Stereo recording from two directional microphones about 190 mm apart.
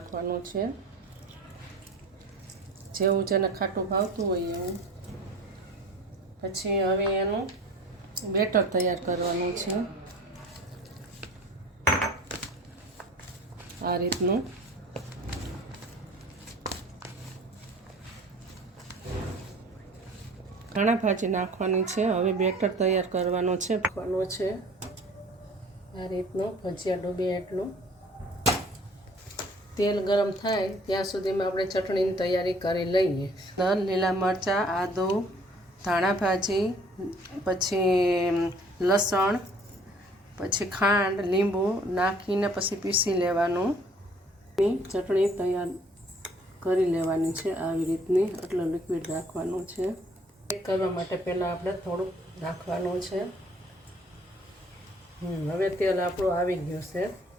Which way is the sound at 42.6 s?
30° right (ahead or behind).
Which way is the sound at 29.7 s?
20° left (ahead or behind).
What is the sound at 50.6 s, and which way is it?
Speech, 15° left (ahead or behind).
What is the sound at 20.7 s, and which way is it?
Speech, 40° right (ahead or behind).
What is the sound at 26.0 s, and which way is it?
A woman's voice, 25° left (ahead or behind).